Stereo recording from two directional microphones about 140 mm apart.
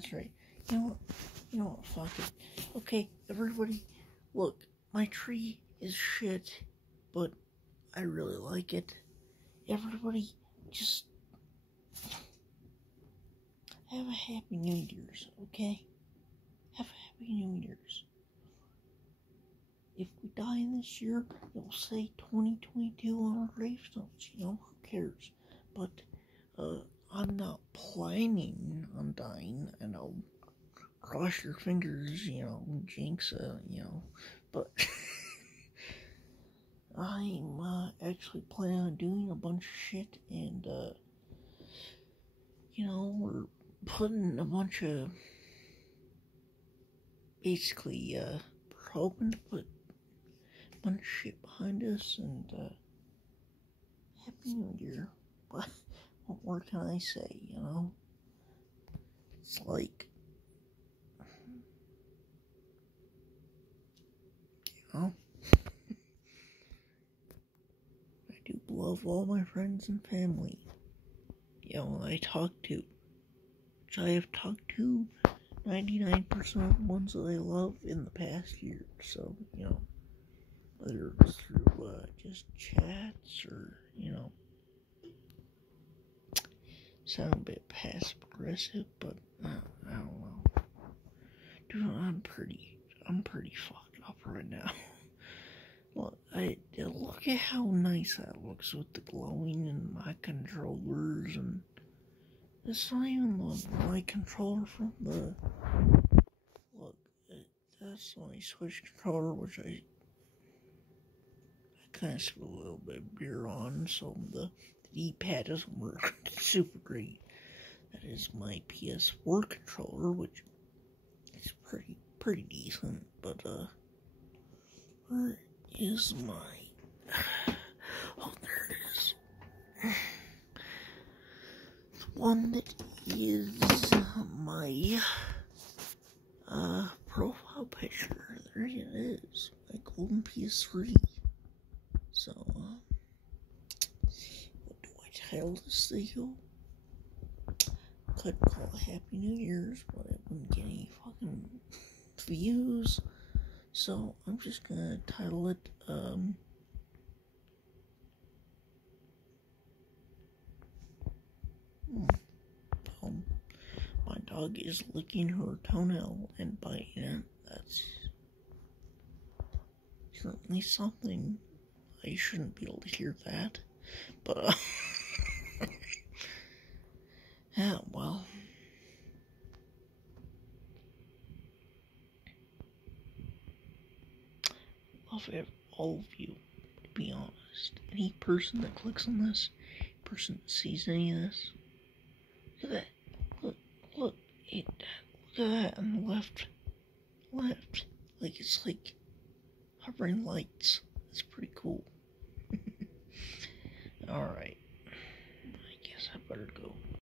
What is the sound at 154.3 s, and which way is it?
Speech, 35° right (ahead or behind).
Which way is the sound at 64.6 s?
25° right (ahead or behind).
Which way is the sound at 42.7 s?
10° right (ahead or behind).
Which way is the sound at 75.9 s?
20° right (ahead or behind).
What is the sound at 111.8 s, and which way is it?
Speech, 5° right (ahead or behind).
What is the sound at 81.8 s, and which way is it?
Speech, 15° right (ahead or behind).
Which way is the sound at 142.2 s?
35° right (ahead or behind).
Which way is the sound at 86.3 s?
5° right (ahead or behind).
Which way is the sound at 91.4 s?
10° right (ahead or behind).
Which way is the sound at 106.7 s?
5° right (ahead or behind).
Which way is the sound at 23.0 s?
Centre (ahead or behind).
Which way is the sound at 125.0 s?
5° right (ahead or behind).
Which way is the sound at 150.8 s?
35° right (ahead or behind).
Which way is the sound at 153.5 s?
35° right (ahead or behind).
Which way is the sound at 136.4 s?
15° right (ahead or behind).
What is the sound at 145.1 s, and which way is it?
Speech, 35° right (ahead or behind).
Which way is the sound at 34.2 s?
5° left (ahead or behind).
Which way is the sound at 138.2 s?
25° right (ahead or behind).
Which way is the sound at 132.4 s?
30° right (ahead or behind).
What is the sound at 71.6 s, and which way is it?
Speech, 20° right (ahead or behind).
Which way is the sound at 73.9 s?
25° right (ahead or behind).